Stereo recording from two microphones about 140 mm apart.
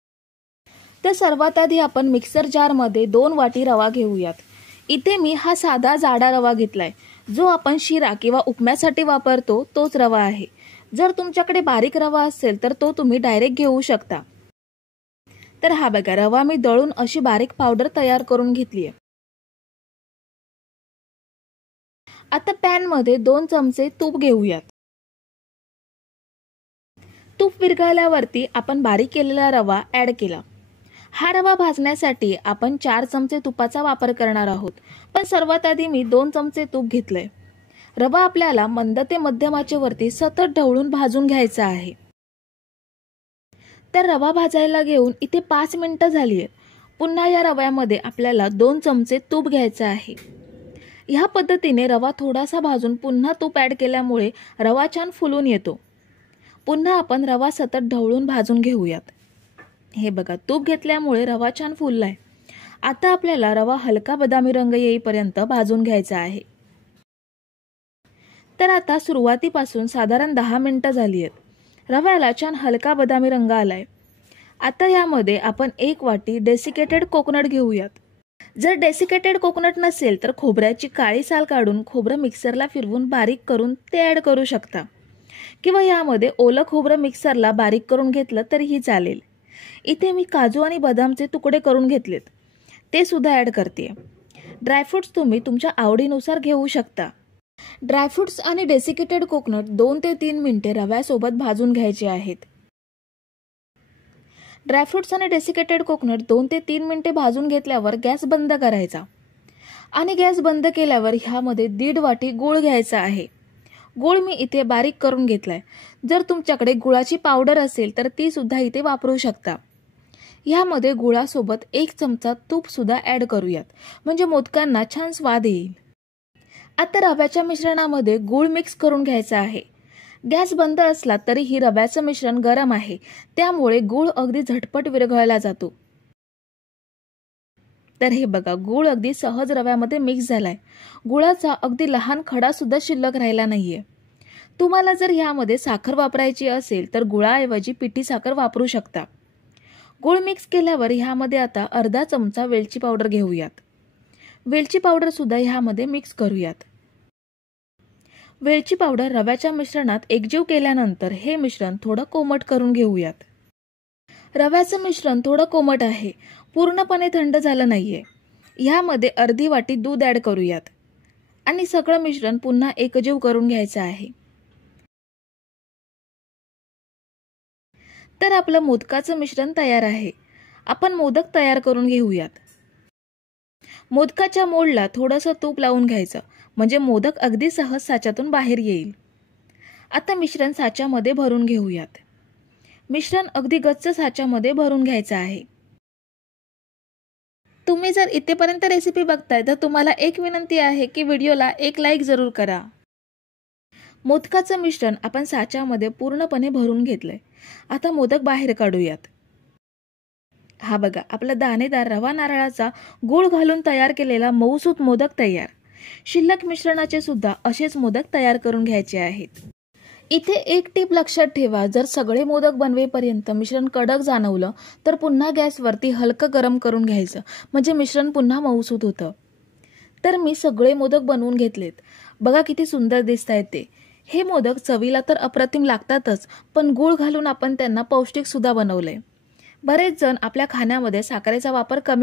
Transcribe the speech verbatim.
तर सर्वात आधी आपण मिक्सर जारमध्ये दोन वाटी रवा घेऊयात। इथे मी हा साधा जाडा रवा घेतलाय, जो आपण शिरा किंवा उपम्यासाठी वापरतो तोच रवा आहे। जर तुमच्याकडे बारीक रवा असेल तर तो तुम्ही डायरेक्ट घेऊ शकता। तर हा बघा, रवा मी दळून अशी बारीक पावडर तयार करून घेतली आहे। आता पॅन मध्ये दोन चमचे तूप घेऊयात। तूप विरघळल्यावरती आपण बारीक केलेला रवा ऍड केला। हा रवा भाजण्यासाठी आपण चार चमचे तुपाचा वापर करणार आहोत, पण सर्वात आधी मी दोन चमचे तूप घेतलंय। रवा आपल्याला मंद ते मध्यम आचेवरती सतत ढवळून भाजून घ्यायचा आहे। तर रवा भाजायला घेऊन इथे पाच मिनिटं झाली आहेत। पुन्हा या रव्यामध्ये आपल्याला दोन चमचे तूप घ्यायचं आहे। ह्या पद्धतीने रवा थोडासा भाजून पुन्हा तूप ऍड केल्यामुळे रवा छान फुलून येतो। पुन्हा आपण रवा सतत ढवळून भाजून घेऊयात। हे बघा, तूप घेतल्यामुळे रवा छान फुललाय। आता आपल्याला रवा हलका बदामी रंग येईपर्यंत भाजून घ्यायचा आहे। तर आता सुरुवातीपासून साधारण दहा मिनिटं झाली आहेत। रव्याला छान हलका बदामी रंग आलाय। आता यामध्ये आपण एक वाटी डेसिकेटेड कोकोनट घेऊयात। जर डेसिकेटेड कोकोनट नसेल तर खोबऱ्याची काळी साल काढून खोबरं मिक्सरला फिरवून बारीक करून ते ऍड करू शकता, किंवा यामध्ये ओलं खोबरं मिक्सरला बारीक करून घेतलं तरीही चालेल। इथे मी काजू आणि बदामचे तुकडे करून घेतलेत, ते सुद्धा ऍड करते। ड्रायफ्रुट्स तुम्ही तुमच्या आवडीनुसार घेऊ शकता। ड्रायफ्रुट्स आणि डेसिकेटेड कोकोनट दोन ते तीन मिनिटे रव्यासोबत भाजून घ्यायचे आहेत। ड्रायफ्रुट्स आणि डेसिकेटेड कोकोनट दोन ते तीन मिनिटे भाजून घेतल्यावर गॅस बंद करायचा आणि गॅस बंद केल्यावर ह्यामध्ये दीड वाटी गूळ घ्यायचा आहे। गूळ मी इथे बारीक करून घेतलाय। जर तुमच्याकडे गुळाची पावडर असेल तर ती सुद्धा इथे वापरू शकता। ह्यामध्ये गुळासोबत एक चमचा तूप सुद्धा ऍड करूयात, म्हणजे मोदकांना छान स्वाद येईल। आता रव्याच्या मिश्रणामध्ये गूळ मिक्स करून घ्यायचा आहे। गॅस बंद असला तरीही रव्याचं मिश्रण गरम आहे, त्यामुळे गूळ अगदी झटपट विरघळला जातो। तर हे बघा, गूळ अगदी सहज रव्यामध्ये मिक्स झालाय। गुळाचा अगदी लहान खडा सुद्धा शिल्लक राहिला नाहीये। तुम्हाला जर यामध्ये साखर वापरायची असेल तर गुळाऐवजी पिठी साखर वापरू शकता। गूळ मिक्स केल्यावर ह्यामध्ये आता अर्धा चमचा वेलची पावडर घेऊयात। वेलची पावडर सुद्धा ह्यामध्ये मिक्स करूयात। वेलची पावडर रव्याच्या मिश्रणात एकजीव केल्यानंतर हे मिश्रण थोडं कोमट करून घेऊयात। रव्याचं मिश्रण थोडं कोमट आहे, पूर्णपणे थंड झालं नाहीये। ह्यामध्ये अर्धी वाटी दूध ऍड करूयात आणि सगळं मिश्रण पुन्हा एकजीव करून घ्यायचं आहे। तर आपलं मोदकाचं मिश्रण तयार आहे। आपण मोदक तयार करून घेऊयात। मोदकाच्या मोल्डला थोडंसं तूप लावून घ्यायचं, म्हणजे मोदक अगदी सहज साच्यातून बाहेर येईल। आता मिश्रण साच्यामध्ये भरून घेऊयात। मिश्रण अगदी गच्च साच्यामध्ये भरून घ्यायचं आहे। तुम्ही जर इथेपर्यंत रेसिपी बघताय तर तुम्हाला एक विनंती आहे की व्हिडिओला एक लाईक जरूर करा। मोदकाचं मिश्रण आपण साच्यामध्ये पूर्णपणे भरून घेतलंय। आता मोदक बाहेर काढूयात। हा बघा, आपला दाणेदार रवा नारळाचा गूळ घालून तयार केलेला मऊसूत मोदक तयार। शिल्लक मिश्रणाचे सुद्धा असेच मोदक तयार करून घ्यायचे आहेत। इथे एक टीप लक्षात ठेवा, जर सगळे मोदक बनवेपर्यंत मिश्रण कडक जाणवलं तर पुन्हा गॅसवरती हलकं गरम करून घ्यायचं, म्हणजे मिश्रण पुन्हा मऊसूत होतं। तर मी सगळे मोदक बनवून घेतलेत। बघा किती सुंदर दिसतायत ते। हे मोदक चवीला तर अप्रतिम लागतातच, पण गूळ घालून आपण त्यांना पौष्टिक सुद्धा बनवलंय। बरेच जण आपल्या खाण्यामध्ये साखरेचा वापर कमी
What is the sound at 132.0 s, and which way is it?
A woman's voice, 35° left (ahead or behind).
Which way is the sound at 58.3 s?
50° left (ahead or behind).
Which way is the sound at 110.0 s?
35° left (ahead or behind).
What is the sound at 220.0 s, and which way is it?
A woman's voice, 30° left (ahead or behind).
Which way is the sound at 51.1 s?
55° left (ahead or behind).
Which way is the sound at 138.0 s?
45° left (ahead or behind).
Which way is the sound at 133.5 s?
30° left (ahead or behind).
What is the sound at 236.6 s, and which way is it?
A woman's voice, 35° left (ahead or behind).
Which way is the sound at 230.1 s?
35° left (ahead or behind).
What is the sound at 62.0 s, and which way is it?
A woman's voice, 45° left (ahead or behind).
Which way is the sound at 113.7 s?
35° left (ahead or behind).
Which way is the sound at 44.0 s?
45° left (ahead or behind).